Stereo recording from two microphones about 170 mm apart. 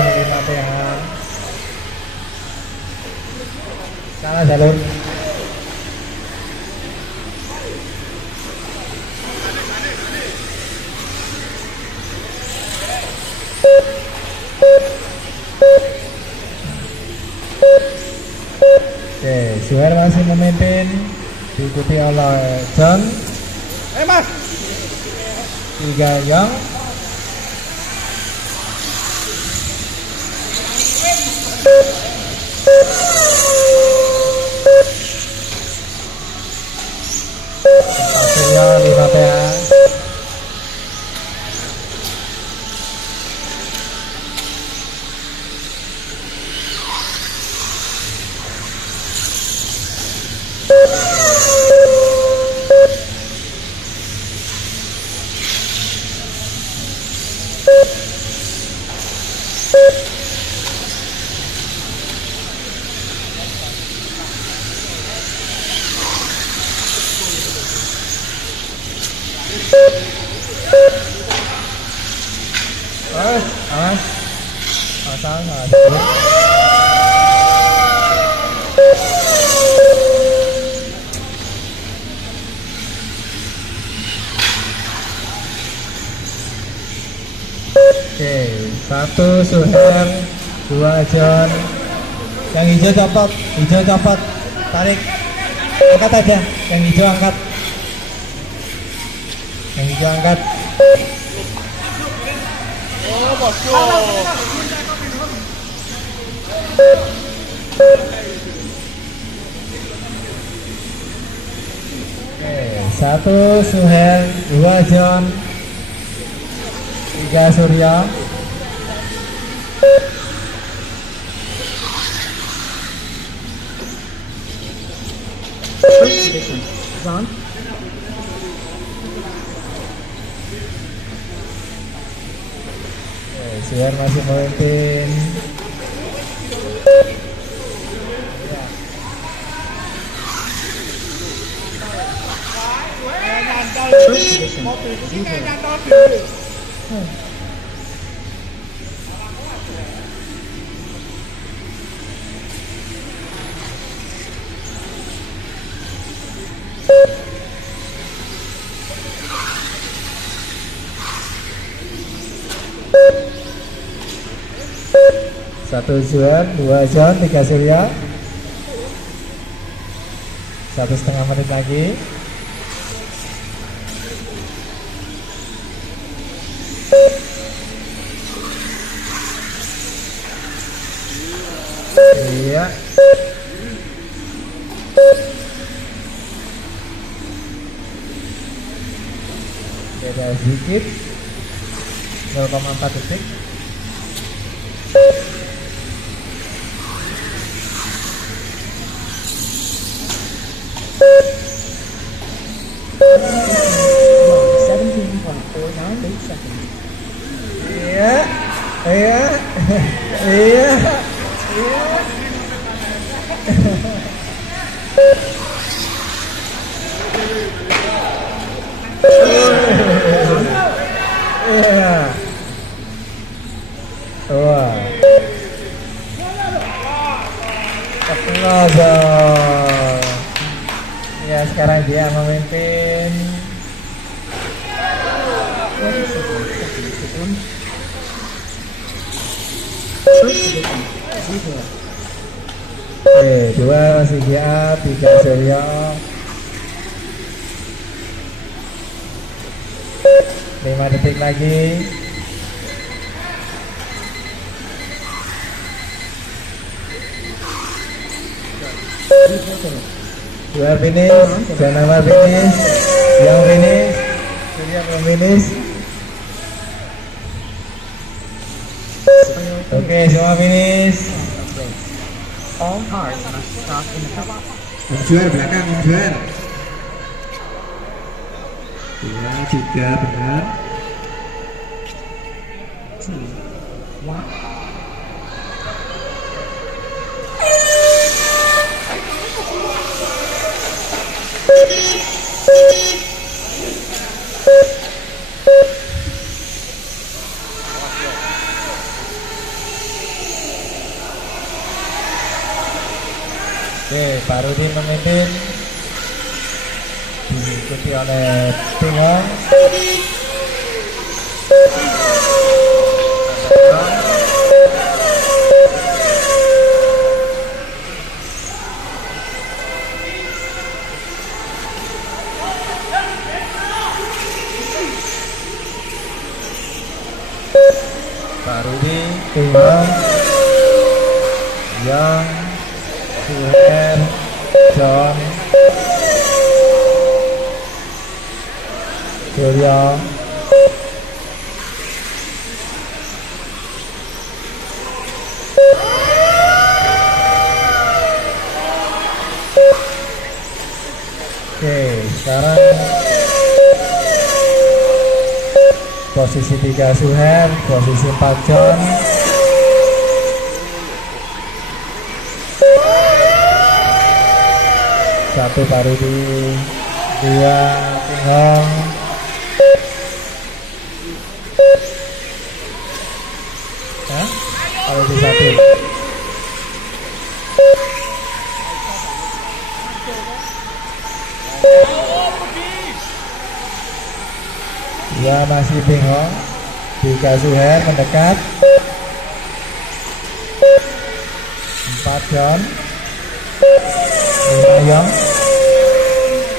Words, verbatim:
Natin ha. Sana salud. Oke, suara masih memimpin, diikuti oleh John. Eh mas, tiga yang. Hasilnya lima P A. Awas, asal nggak ada. Oke, satu Suher, dua John. Yang hijau copot, hijau copot, tarik, angkat aja. Yang hijau angkat, yang hijau angkat. Oh, bosku. Oke, satu Suher, dua John, tiga Surya. John. Suher masih memimpin. Satu Suher, dua John, tiga Surya. Satu setengah menit lagi. Iya. Beda sedikit. nol koma empat detik. seventeen point four nine eight seconds. Iya, iya, iya, iya. Iya. Wah. Teknologi. Ya sekarang dia memimpin. Oke, dua masih dia, tiga Suryo. Lima detik lagi. Dua finish, Janama finish, yang finish, Surya belum finish. Oke, semua finish. All cars must stop in the car. Juara belakang, juara. Dua, tiga, benar. Two, one. Oke, Pak Rudi memimpin, diikuti oleh Pingon. Pak Rudi, Pingon, yang Suher, John, Surya, oke, sekarang posisi tiga Suher, posisi empat John. Satu Pak Rudi, dua Pinghong, Hah? Pak Rudi satu. Dua masih Pinghong, tiga Suher mendekat, empat John, lima Yong.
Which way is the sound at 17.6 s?
30° left (ahead or behind).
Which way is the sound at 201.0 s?
15° left (ahead or behind).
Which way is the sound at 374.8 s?
60° left (ahead or behind).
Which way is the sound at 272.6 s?
5° right (ahead or behind).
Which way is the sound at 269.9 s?
35° left (ahead or behind).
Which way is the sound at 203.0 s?
30° left (ahead or behind).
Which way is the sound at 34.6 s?
15° left (ahead or behind).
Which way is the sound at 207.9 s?
50° left (ahead or behind).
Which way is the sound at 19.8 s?
40° left (ahead or behind).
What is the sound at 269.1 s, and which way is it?
Telephone dialing, 20° left (ahead or behind).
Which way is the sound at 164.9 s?
20° left (ahead or behind).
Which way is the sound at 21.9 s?
35° left (ahead or behind).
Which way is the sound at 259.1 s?
25° left (ahead or behind).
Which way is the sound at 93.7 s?
40° left (ahead or behind).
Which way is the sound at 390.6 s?
35° left (ahead or behind).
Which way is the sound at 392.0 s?
40° left (ahead or behind).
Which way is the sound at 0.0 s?
45° left (ahead or behind).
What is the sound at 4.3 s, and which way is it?
Speech, 45° left (ahead or behind).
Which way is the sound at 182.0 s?
15° left (ahead or behind).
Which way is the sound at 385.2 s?
45° left (ahead or behind).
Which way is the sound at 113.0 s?
40° left (ahead or behind).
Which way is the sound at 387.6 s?
45° left (ahead or behind).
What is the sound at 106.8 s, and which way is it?
Music, 20° left (ahead or behind).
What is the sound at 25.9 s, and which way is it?
Speech, 30° left (ahead or behind).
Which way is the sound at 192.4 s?
35° left (ahead or behind).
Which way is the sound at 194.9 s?
40° left (ahead or behind).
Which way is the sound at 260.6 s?
35° left (ahead or behind).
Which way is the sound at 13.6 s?
35° left (ahead or behind).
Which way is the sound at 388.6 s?
40° left (ahead or behind).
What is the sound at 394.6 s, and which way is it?
Speech, 45° left (ahead or behind).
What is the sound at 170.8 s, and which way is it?
Speech, 40° left (ahead or behind).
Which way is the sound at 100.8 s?
25° left (ahead or behind).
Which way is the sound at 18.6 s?
35° left (ahead or behind).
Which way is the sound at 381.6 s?
35° left (ahead or behind).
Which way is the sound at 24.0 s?
50° right (ahead or behind).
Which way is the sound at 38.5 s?
25° left (ahead or behind).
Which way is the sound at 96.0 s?
45° left (ahead or behind).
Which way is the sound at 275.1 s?
50° right (ahead or behind).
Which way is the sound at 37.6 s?
20° left (ahead or behind).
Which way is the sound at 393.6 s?
35° left (ahead or behind).